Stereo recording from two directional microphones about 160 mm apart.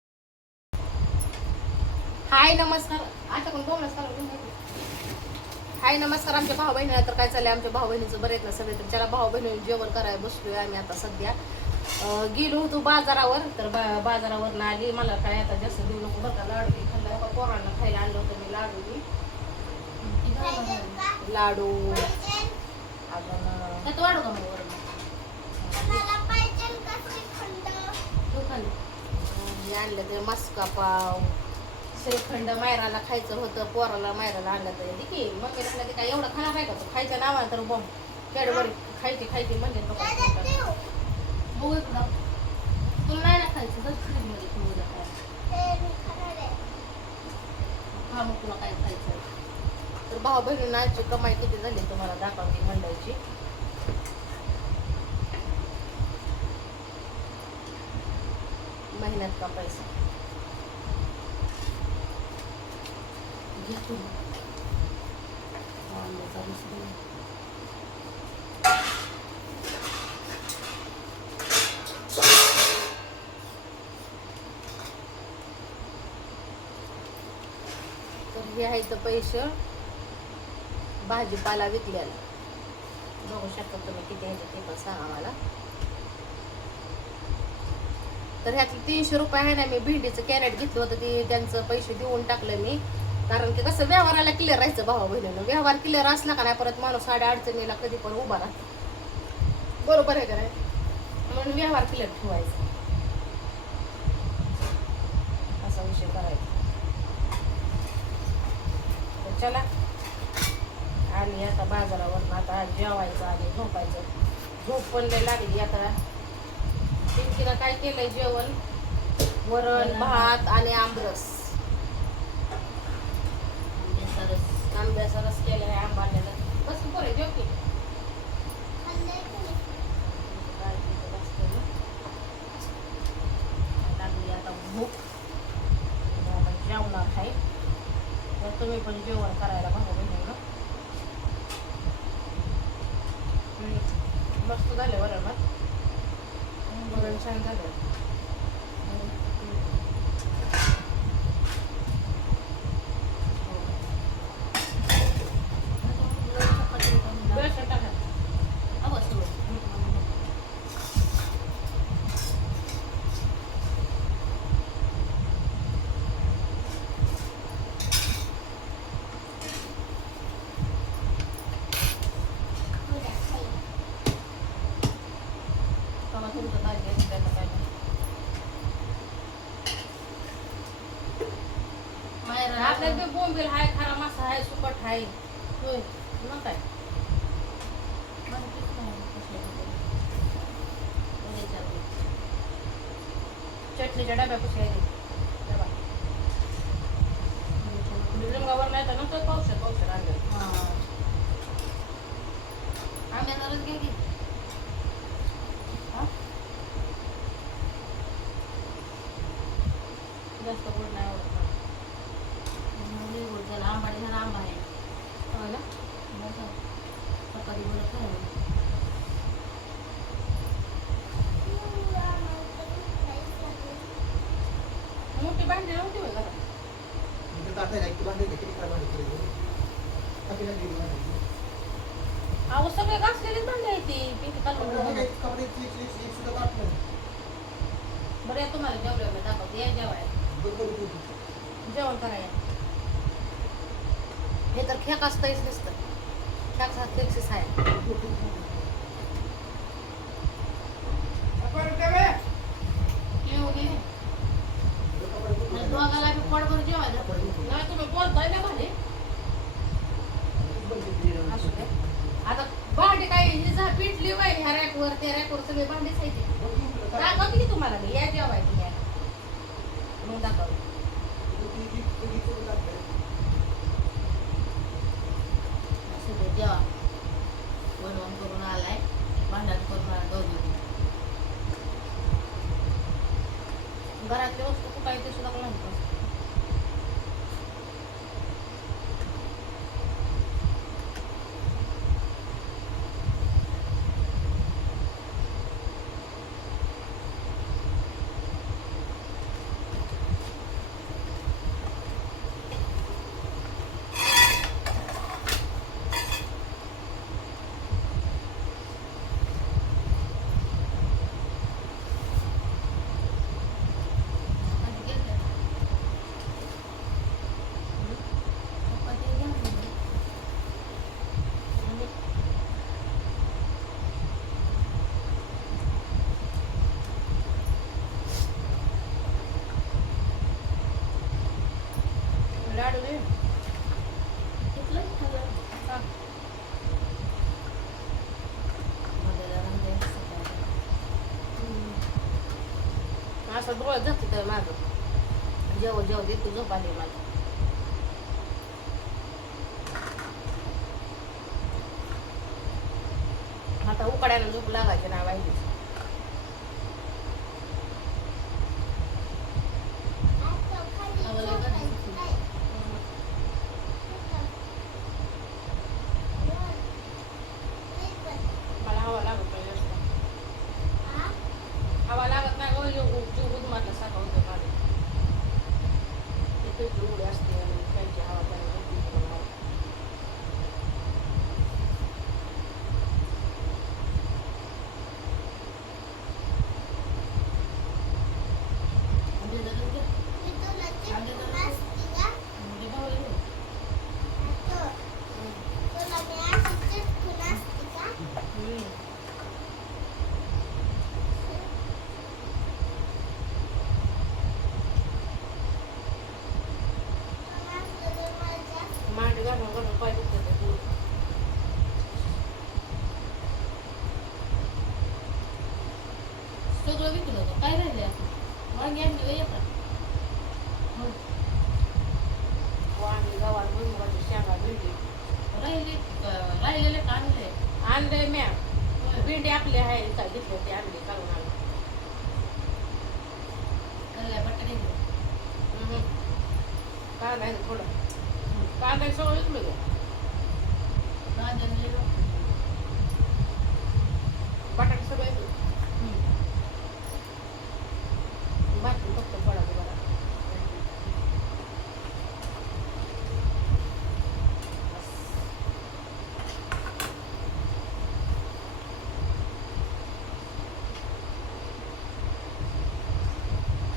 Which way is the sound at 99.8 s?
20° right (ahead or behind).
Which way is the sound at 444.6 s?
25° right (ahead or behind).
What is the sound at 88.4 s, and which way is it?
A woman's voice, 15° right (ahead or behind).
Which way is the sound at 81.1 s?
15° right (ahead or behind).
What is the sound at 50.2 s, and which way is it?
Speech, 20° right (ahead or behind).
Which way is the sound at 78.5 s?
20° right (ahead or behind).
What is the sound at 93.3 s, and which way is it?
A woman's voice, 15° right (ahead or behind).